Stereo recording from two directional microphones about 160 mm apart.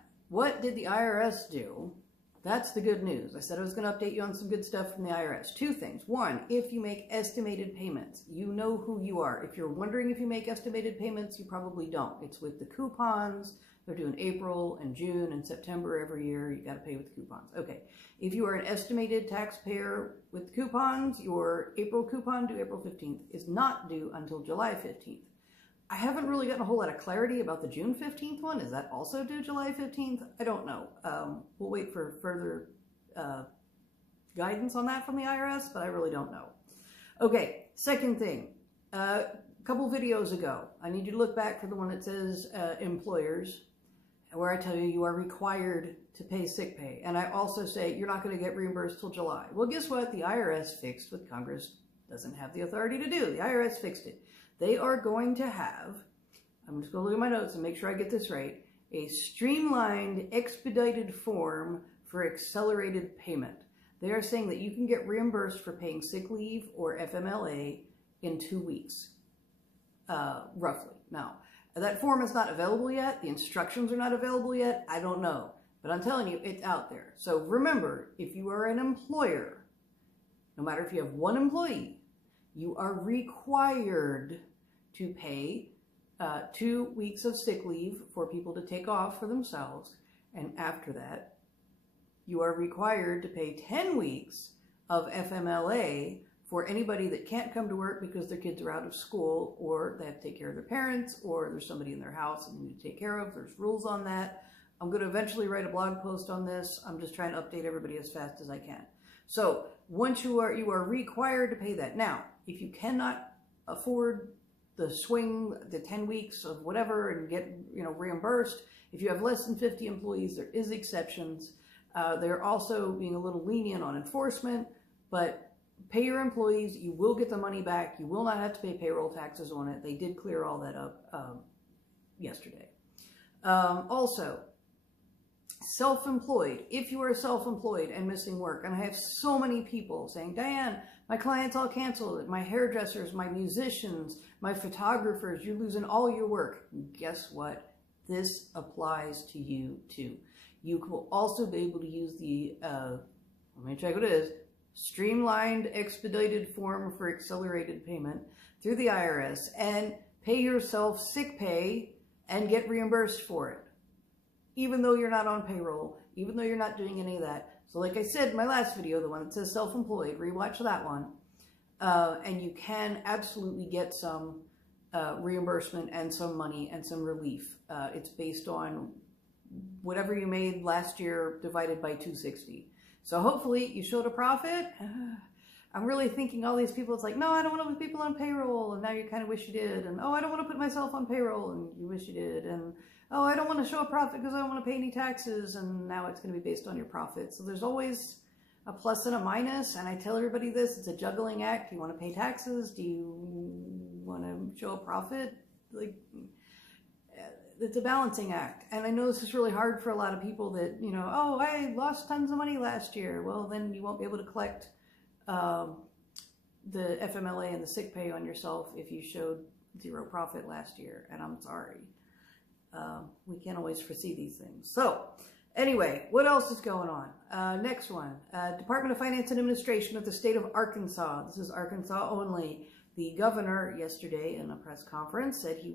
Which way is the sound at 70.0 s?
15° left (ahead or behind).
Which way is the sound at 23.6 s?
15° left (ahead or behind).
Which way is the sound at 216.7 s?
15° left (ahead or behind).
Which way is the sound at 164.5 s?
15° left (ahead or behind).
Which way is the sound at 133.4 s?
15° left (ahead or behind).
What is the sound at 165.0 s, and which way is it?
Speech, 15° left (ahead or behind).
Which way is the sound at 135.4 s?
15° left (ahead or behind).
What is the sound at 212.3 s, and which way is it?
Speech, 15° left (ahead or behind).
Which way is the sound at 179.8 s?
15° left (ahead or behind).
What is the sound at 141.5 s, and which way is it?
Speech, 15° left (ahead or behind).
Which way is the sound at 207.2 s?
15° left (ahead or behind).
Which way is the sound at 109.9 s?
15° left (ahead or behind).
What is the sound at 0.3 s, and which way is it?
Speech, 15° left (ahead or behind).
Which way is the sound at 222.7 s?
10° left (ahead or behind).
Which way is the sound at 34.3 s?
15° left (ahead or behind).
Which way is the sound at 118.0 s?
15° left (ahead or behind).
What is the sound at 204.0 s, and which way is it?
Speech, 15° left (ahead or behind).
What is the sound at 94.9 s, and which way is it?
Speech, 15° left (ahead or behind).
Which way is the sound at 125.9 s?
15° left (ahead or behind).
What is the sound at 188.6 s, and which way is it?
A man's voice, 15° left (ahead or behind).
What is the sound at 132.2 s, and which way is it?
Speech, 15° left (ahead or behind).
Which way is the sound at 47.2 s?
15° left (ahead or behind).